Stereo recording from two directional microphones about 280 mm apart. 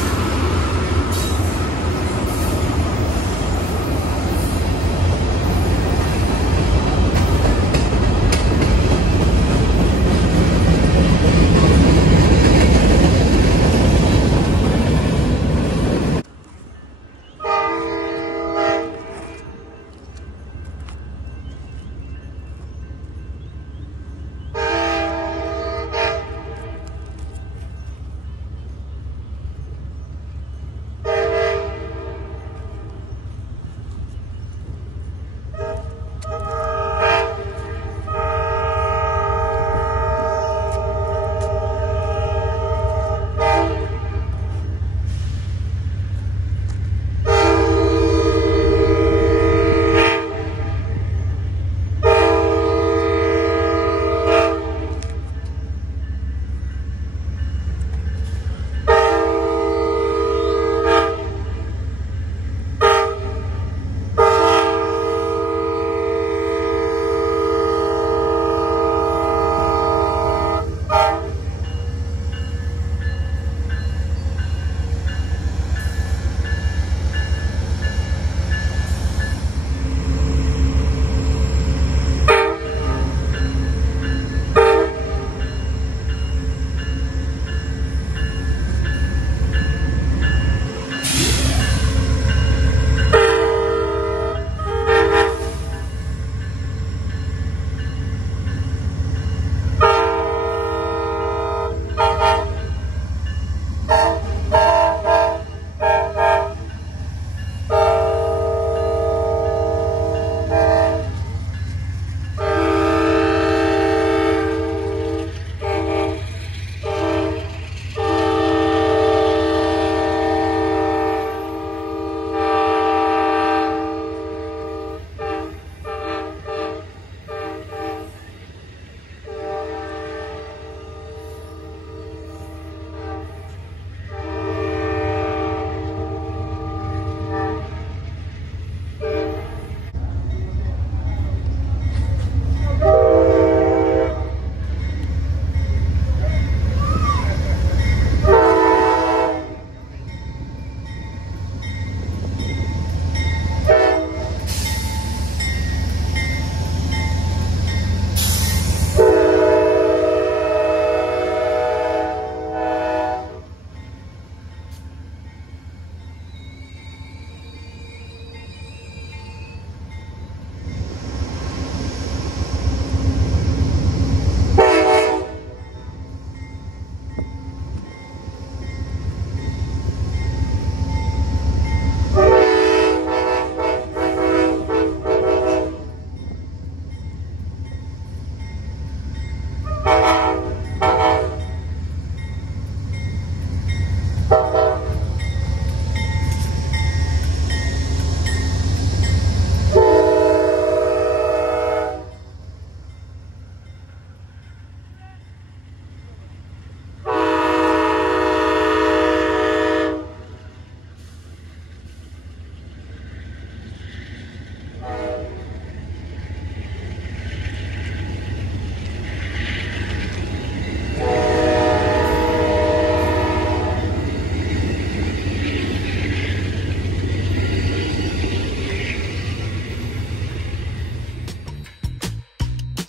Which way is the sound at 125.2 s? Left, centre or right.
Centre.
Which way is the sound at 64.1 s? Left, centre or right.
Centre.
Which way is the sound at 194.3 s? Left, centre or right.
Centre.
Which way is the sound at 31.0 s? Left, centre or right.
Centre.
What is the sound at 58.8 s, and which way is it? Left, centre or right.
Train, centre.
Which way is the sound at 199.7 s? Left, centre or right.
Centre.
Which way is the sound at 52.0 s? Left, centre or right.
Centre.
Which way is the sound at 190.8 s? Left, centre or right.
Centre.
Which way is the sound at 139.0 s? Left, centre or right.
Centre.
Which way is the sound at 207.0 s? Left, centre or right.
Centre.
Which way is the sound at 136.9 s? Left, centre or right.
Centre.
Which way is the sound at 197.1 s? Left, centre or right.
Right.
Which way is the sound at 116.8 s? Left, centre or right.
Centre.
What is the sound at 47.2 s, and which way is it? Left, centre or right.
Train, centre.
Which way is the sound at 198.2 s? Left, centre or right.
Right.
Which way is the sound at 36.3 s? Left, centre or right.
Centre.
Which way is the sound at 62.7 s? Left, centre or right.
Centre.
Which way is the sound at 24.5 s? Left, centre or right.
Centre.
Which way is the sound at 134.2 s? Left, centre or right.
Centre.